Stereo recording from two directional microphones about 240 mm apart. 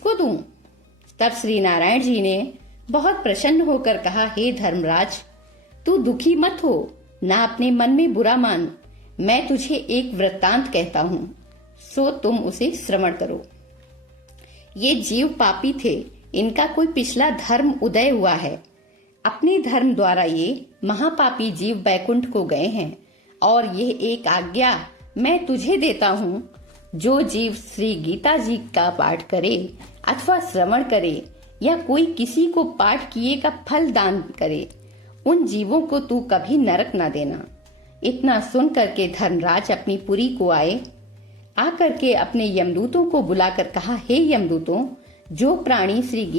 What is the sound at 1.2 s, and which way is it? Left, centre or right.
A woman's voice, left.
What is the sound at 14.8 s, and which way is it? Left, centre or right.
A woman's voice, left.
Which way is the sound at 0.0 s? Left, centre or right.
Left.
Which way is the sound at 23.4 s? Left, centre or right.
Left.